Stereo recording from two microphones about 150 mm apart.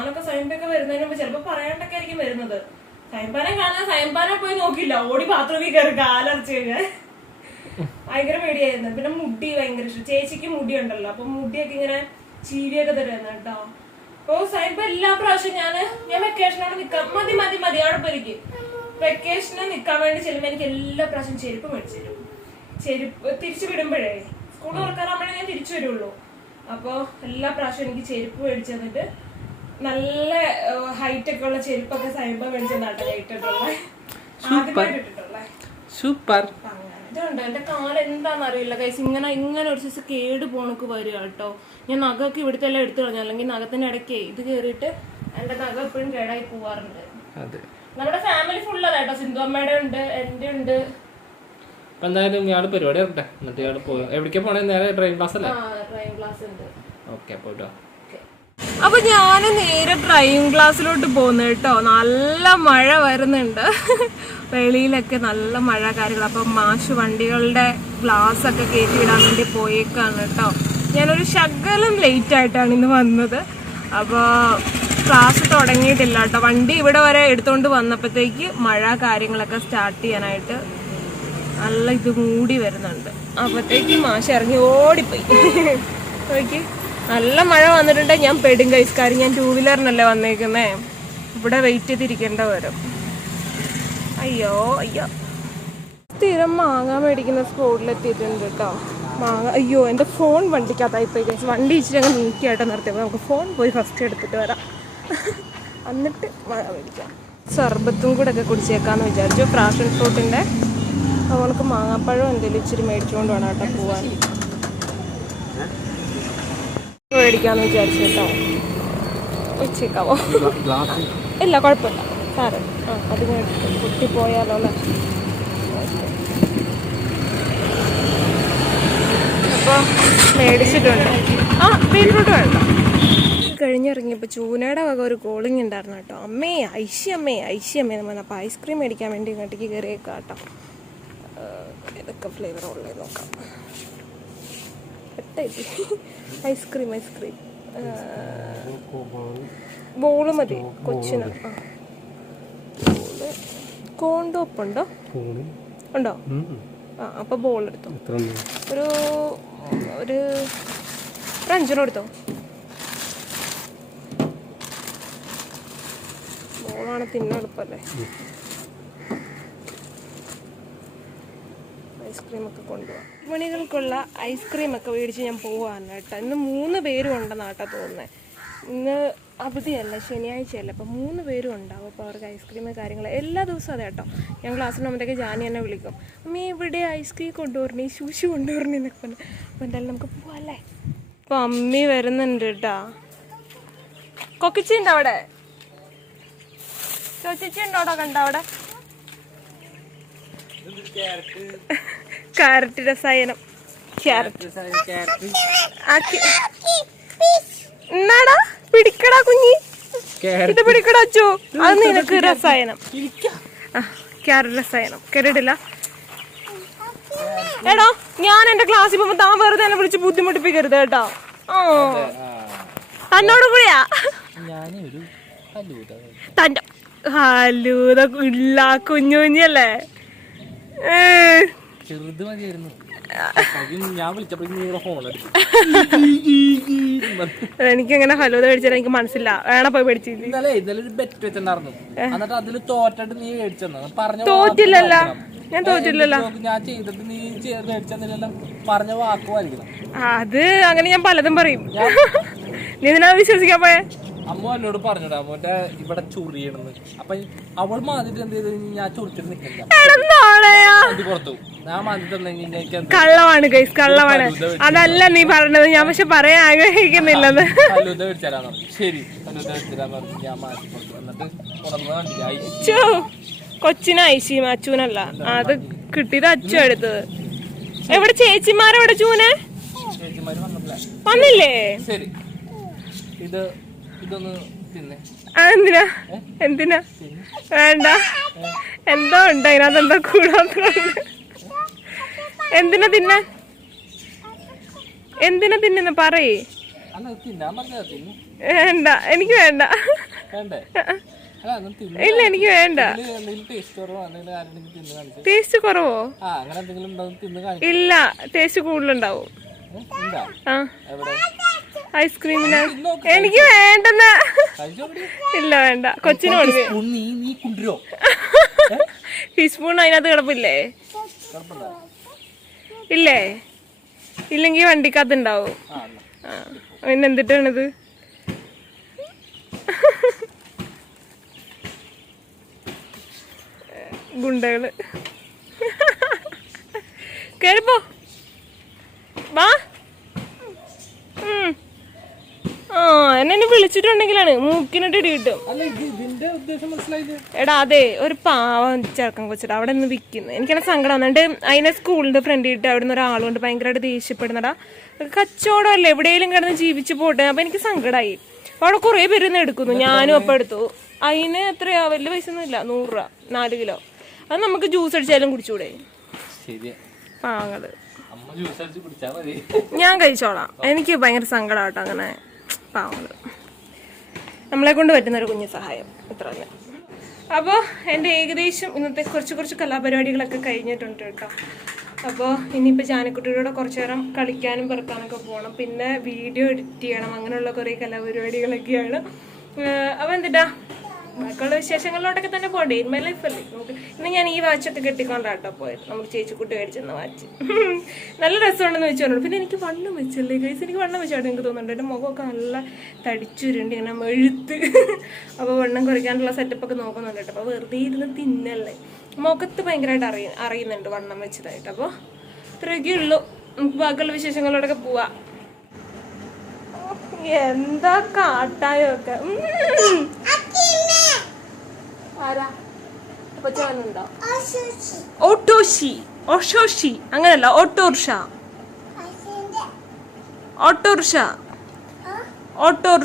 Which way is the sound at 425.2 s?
10° right (ahead or behind).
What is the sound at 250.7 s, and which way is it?
A man's voice, 5° right (ahead or behind).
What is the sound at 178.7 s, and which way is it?
Speech, 10° right (ahead or behind).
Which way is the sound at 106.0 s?
20° right (ahead or behind).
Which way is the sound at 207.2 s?
10° right (ahead or behind).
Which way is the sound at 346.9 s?
Centre (ahead or behind).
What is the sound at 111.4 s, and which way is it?
Speech, 5° right (ahead or behind).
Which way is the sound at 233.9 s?
5° left (ahead or behind).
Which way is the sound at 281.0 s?
Centre (ahead or behind).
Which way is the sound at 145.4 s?
Centre (ahead or behind).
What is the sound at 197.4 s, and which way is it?
Speech, 10° right (ahead or behind).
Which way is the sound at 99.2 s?
15° right (ahead or behind).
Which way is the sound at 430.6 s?
5° right (ahead or behind).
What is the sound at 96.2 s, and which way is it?
Speech, centre (ahead or behind).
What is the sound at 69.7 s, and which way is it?
Speech, centre (ahead or behind).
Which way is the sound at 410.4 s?
Centre (ahead or behind).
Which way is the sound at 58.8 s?
Centre (ahead or behind).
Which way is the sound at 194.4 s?
Centre (ahead or behind).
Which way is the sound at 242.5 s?
35° right (ahead or behind).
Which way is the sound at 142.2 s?
Centre (ahead or behind).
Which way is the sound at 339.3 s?
Centre (ahead or behind).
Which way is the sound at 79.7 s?
Centre (ahead or behind).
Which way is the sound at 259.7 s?
10° right (ahead or behind).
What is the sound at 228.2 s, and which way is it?
Speech, centre (ahead or behind).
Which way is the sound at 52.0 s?
40° left (ahead or behind).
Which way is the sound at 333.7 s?
5° left (ahead or behind).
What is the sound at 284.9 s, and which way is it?
A woman's voice, 10° right (ahead or behind).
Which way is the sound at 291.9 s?
5° right (ahead or behind).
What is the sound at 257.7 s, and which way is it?
Speech, 5° right (ahead or behind).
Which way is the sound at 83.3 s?
Centre (ahead or behind).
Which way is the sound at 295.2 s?
10° right (ahead or behind).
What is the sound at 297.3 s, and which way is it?
Speech, 10° right (ahead or behind).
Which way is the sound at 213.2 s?
Centre (ahead or behind).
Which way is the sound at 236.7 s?
30° right (ahead or behind).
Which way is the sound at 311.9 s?
5° right (ahead or behind).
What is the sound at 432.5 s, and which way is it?
A woman's voice, 10° right (ahead or behind).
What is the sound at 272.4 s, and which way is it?
A man's voice, 5° right (ahead or behind).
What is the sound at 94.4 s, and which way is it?
Speech, 15° right (ahead or behind).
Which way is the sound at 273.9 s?
Centre (ahead or behind).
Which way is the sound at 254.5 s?
45° right (ahead or behind).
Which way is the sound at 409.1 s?
Centre (ahead or behind).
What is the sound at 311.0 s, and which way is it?
Speech, 15° left (ahead or behind).